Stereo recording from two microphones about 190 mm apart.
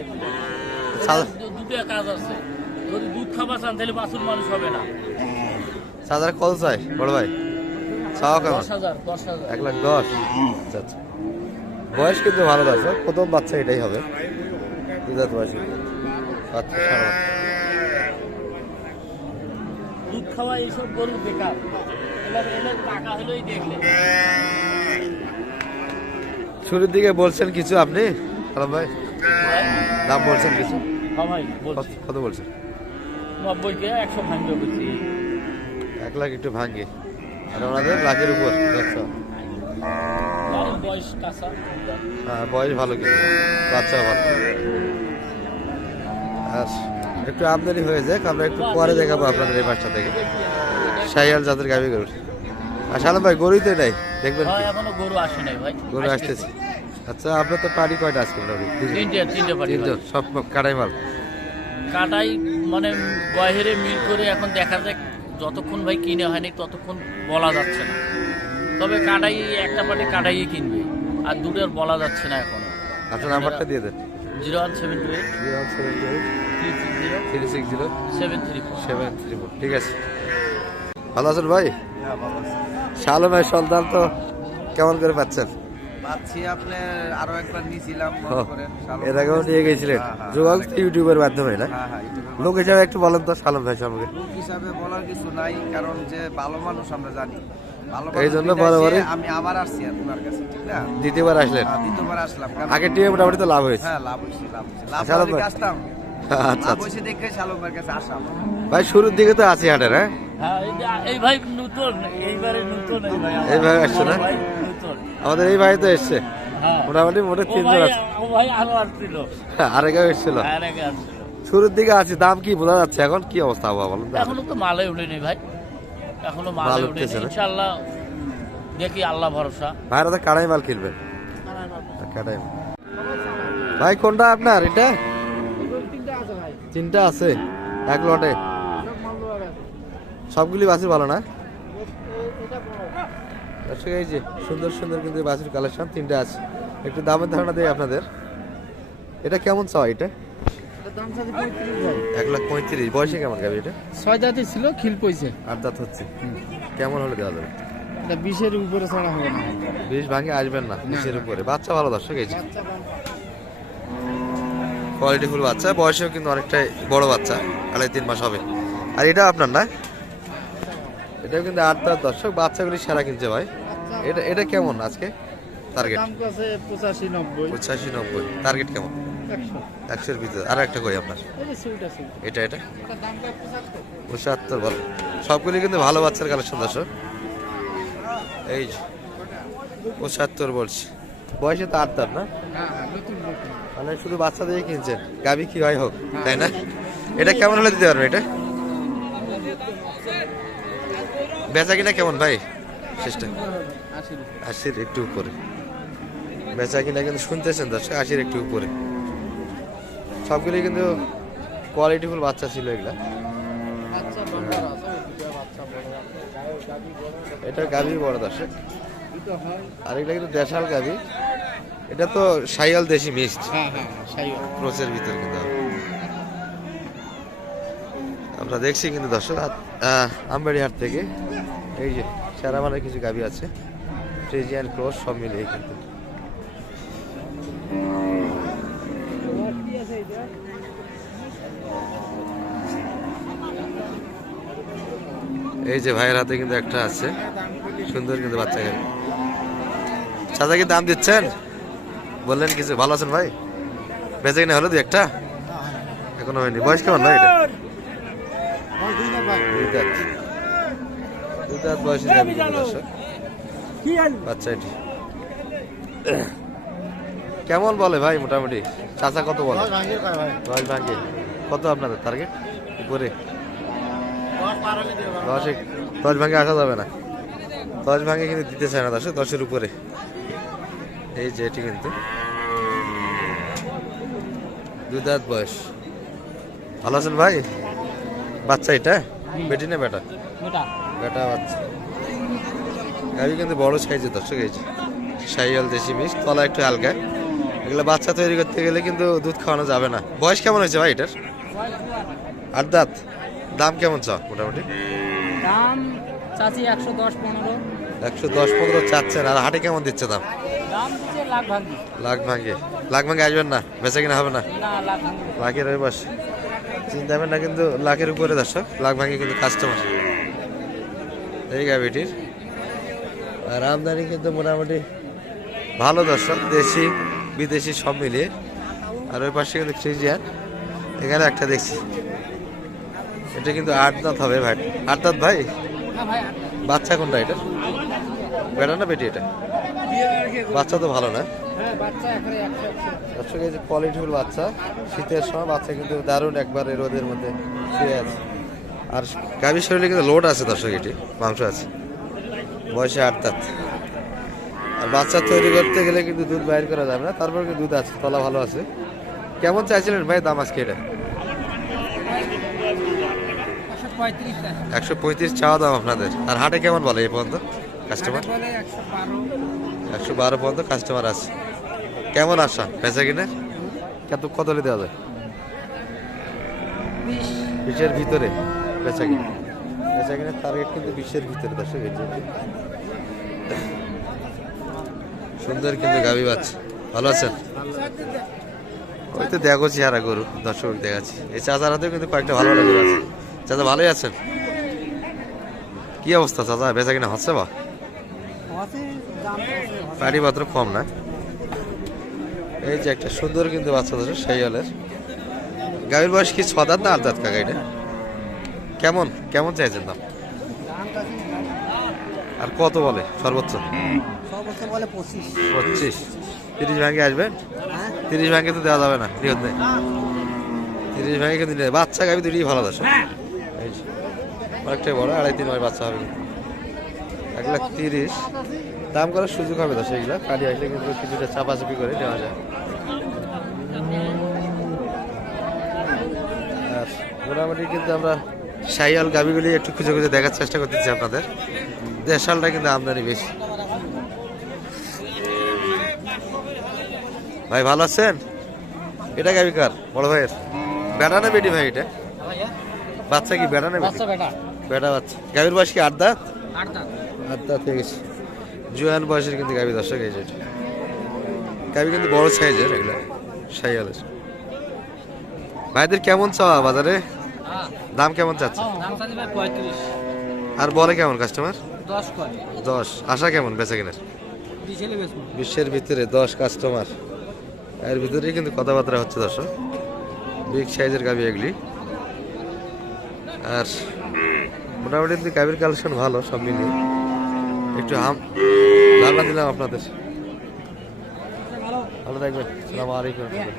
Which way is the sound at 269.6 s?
20° right (ahead or behind).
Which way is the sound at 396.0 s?
10° right (ahead or behind).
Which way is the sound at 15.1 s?
15° right (ahead or behind).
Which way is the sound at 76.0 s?
60° right (ahead or behind).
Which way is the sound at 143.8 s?
10° right (ahead or behind).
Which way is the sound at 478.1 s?
5° left (ahead or behind).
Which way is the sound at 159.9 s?
5° right (ahead or behind).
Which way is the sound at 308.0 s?
Centre (ahead or behind).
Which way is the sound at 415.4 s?
30° left (ahead or behind).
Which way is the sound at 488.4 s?
45° right (ahead or behind).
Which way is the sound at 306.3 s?
70° left (ahead or behind).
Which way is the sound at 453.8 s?
30° right (ahead or behind).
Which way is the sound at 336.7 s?
20° right (ahead or behind).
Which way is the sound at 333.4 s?
5° right (ahead or behind).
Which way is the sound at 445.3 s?
40° right (ahead or behind).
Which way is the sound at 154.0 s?
55° left (ahead or behind).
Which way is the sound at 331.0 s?
15° right (ahead or behind).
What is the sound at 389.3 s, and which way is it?
A man's voice, 15° right (ahead or behind).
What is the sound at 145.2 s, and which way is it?
Speech, 10° right (ahead or behind).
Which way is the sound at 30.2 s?
35° left (ahead or behind).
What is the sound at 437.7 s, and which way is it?
A man's voice, centre (ahead or behind).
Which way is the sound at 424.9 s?
5° right (ahead or behind).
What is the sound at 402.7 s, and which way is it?
A man's voice, 5° right (ahead or behind).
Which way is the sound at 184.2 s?
15° right (ahead or behind).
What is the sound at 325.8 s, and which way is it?
A man's voice, 10° right (ahead or behind).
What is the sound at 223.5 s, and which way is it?
A man's voice, 45° right (ahead or behind).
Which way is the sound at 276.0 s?
10° right (ahead or behind).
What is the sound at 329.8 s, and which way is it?
Speech, 25° right (ahead or behind).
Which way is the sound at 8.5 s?
20° left (ahead or behind).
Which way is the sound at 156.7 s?
5° right (ahead or behind).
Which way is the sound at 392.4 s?
15° left (ahead or behind).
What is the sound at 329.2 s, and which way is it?
A man's voice, 5° right (ahead or behind).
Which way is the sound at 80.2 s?
55° left (ahead or behind).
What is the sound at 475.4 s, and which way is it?
A man's voice, centre (ahead or behind).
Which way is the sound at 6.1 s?
5° right (ahead or behind).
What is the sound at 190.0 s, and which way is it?
A man's voice, centre (ahead or behind).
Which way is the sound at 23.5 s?
40° left (ahead or behind).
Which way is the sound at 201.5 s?
5° right (ahead or behind).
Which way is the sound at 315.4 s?
10° right (ahead or behind).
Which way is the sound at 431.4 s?
5° right (ahead or behind).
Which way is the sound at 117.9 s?
40° right (ahead or behind).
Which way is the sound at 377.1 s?
Centre (ahead or behind).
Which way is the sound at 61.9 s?
Centre (ahead or behind).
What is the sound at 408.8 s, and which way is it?
A man's voice, 5° right (ahead or behind).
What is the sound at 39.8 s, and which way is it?
Cattle, 15° right (ahead or behind).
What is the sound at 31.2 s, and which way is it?
Speech, 10° left (ahead or behind).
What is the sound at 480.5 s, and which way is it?
A man's voice, 5° right (ahead or behind).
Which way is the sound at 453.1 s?
5° right (ahead or behind).